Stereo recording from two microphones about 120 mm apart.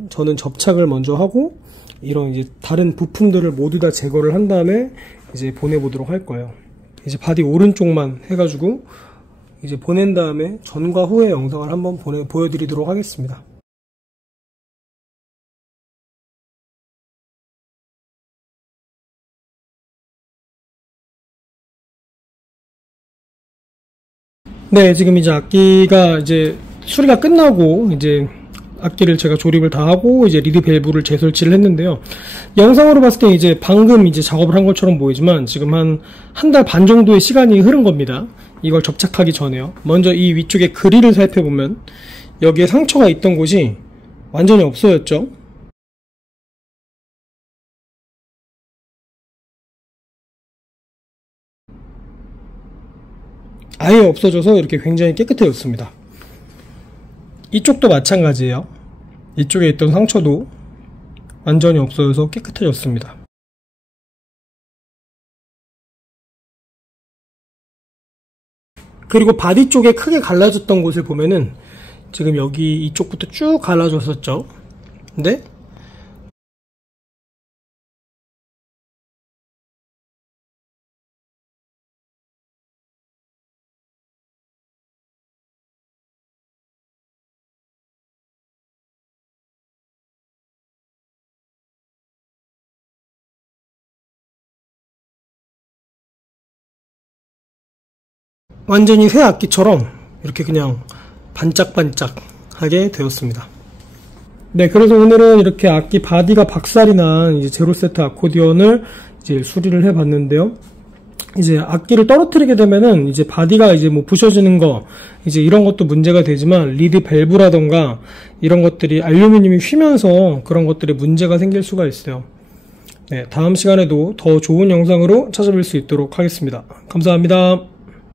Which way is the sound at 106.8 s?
20° right (ahead or behind).